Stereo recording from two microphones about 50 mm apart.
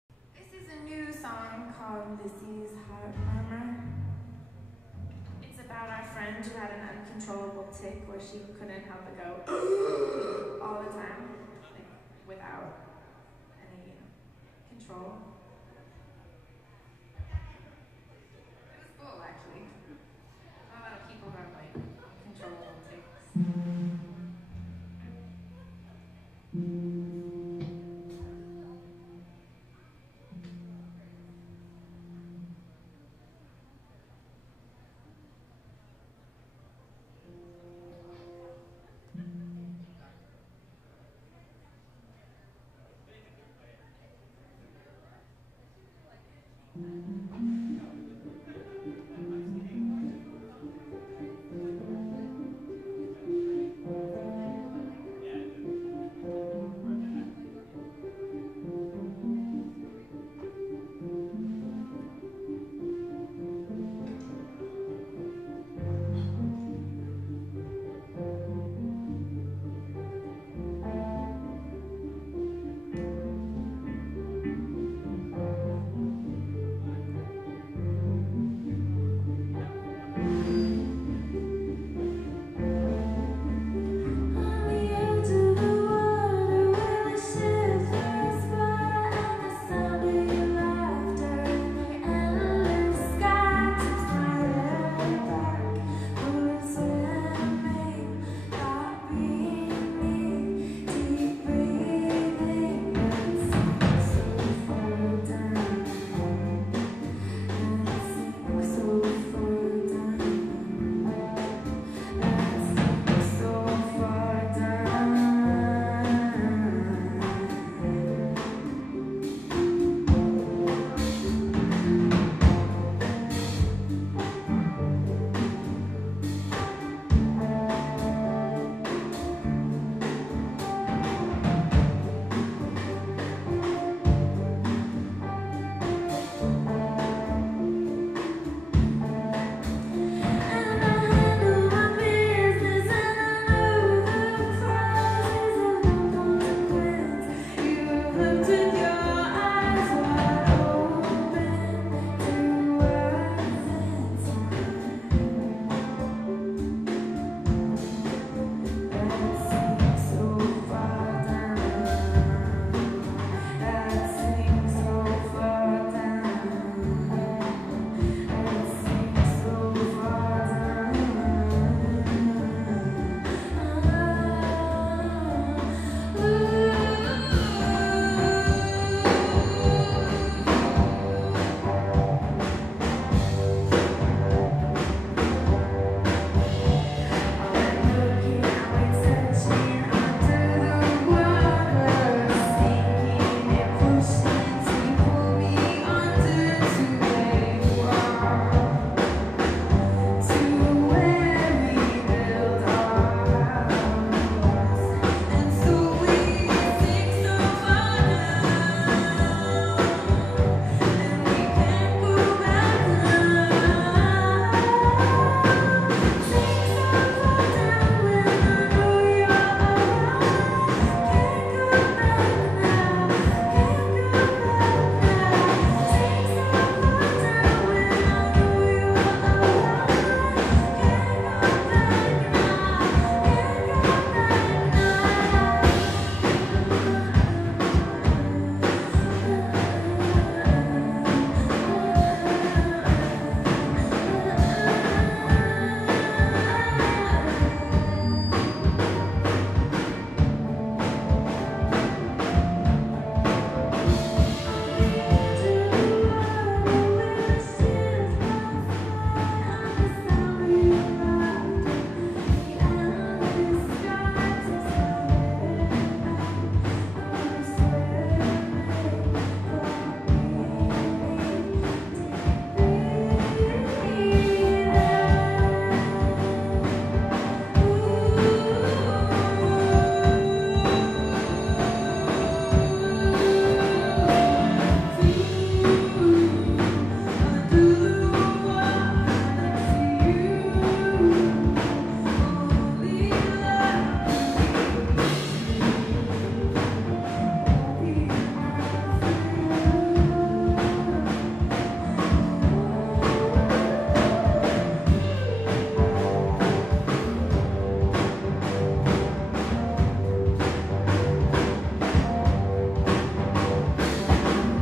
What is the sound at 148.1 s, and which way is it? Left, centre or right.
Music, centre.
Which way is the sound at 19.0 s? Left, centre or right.
Centre.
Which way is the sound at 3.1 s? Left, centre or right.
Centre.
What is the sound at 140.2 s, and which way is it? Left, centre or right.
Music, centre.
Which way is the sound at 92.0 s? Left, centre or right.
Centre.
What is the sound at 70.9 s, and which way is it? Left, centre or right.
Music, centre.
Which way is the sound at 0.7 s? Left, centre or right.
Centre.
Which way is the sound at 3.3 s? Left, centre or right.
Centre.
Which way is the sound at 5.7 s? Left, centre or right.
Centre.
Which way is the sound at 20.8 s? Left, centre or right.
Centre.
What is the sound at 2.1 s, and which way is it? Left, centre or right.
A man's voice, centre.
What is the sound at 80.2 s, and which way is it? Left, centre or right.
Music, centre.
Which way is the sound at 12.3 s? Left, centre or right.
Centre.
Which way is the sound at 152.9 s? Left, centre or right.
Centre.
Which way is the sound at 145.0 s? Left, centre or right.
Centre.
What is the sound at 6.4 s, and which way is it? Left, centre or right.
A man's voice, centre.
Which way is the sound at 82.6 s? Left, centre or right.
Centre.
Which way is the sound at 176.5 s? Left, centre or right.
Centre.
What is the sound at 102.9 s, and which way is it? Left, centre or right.
Music, left.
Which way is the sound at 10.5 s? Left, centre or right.
Centre.